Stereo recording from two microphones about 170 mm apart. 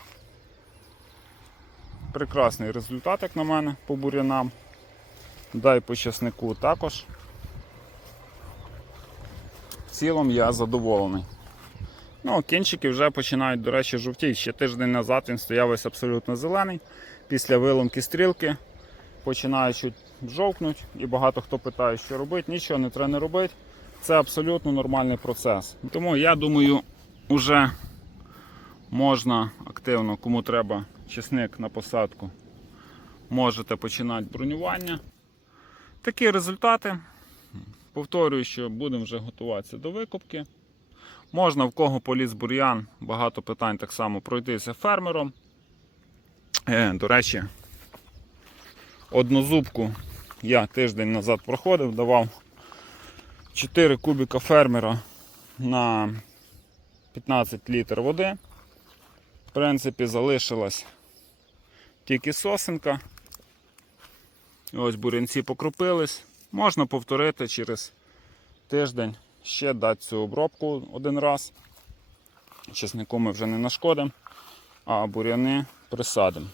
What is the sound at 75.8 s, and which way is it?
Speech, 35° left (ahead or behind).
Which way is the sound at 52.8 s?
20° left (ahead or behind).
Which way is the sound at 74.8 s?
20° left (ahead or behind).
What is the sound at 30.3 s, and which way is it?
Speech, 5° right (ahead or behind).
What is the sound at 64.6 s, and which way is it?
Speech, 15° left (ahead or behind).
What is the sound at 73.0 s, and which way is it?
Speech, 20° left (ahead or behind).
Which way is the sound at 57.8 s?
10° right (ahead or behind).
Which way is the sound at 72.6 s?
40° left (ahead or behind).